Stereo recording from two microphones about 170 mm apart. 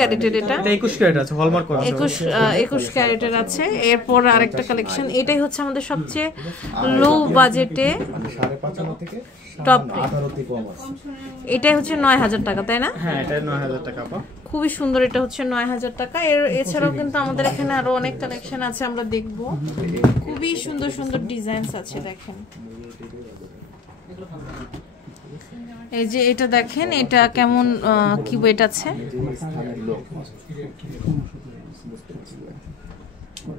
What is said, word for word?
ক্যারেটের এটা একুশ ক্যারেট আছে হলমার্ক করা একুশ একুশ ক্যারেটের আছে। এরপর আরেকটা কালেকশন, এটাই হচ্ছে আমাদের সবচেয়ে লো বাজেটে টপ এটাই হচ্ছে নয় হাজার টাকা, তাই না? হ্যাঁ এটা নয় হাজার টাকা আপা, খুবই সুন্দর। এটা হচ্ছে নয় হাজার টাকা। এর এছাড়াও কিন্তু আমাদের এখানে আরো অনেক কালেকশন আছে, আমরা দেখবো। খুবই সুন্দর সুন্দর ডিজাইনস আছে, দেখেন এই যে এটা দেখেন, এটা কেমন কি ওয়েট আছে,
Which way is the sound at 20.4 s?
30° left (ahead or behind).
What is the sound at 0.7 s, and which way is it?
Speech, 5° right (ahead or behind).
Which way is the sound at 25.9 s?
55° left (ahead or behind).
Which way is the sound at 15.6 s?
15° left (ahead or behind).